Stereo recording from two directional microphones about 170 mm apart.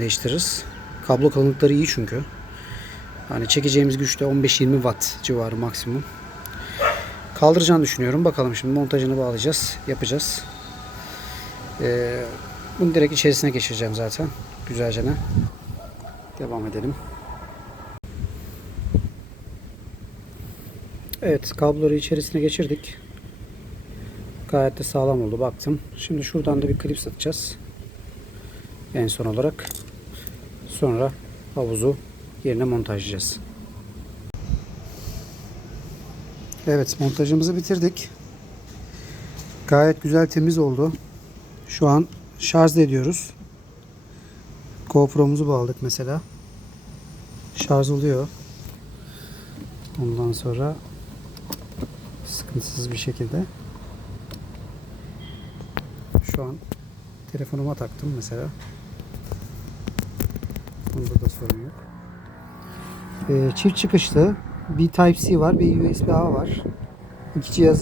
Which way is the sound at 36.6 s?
5° right (ahead or behind).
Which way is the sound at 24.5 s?
10° right (ahead or behind).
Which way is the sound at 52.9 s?
5° right (ahead or behind).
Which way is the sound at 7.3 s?
15° right (ahead or behind).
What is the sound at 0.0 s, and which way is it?
Speech, 15° right (ahead or behind).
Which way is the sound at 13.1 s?
20° right (ahead or behind).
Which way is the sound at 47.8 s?
10° right (ahead or behind).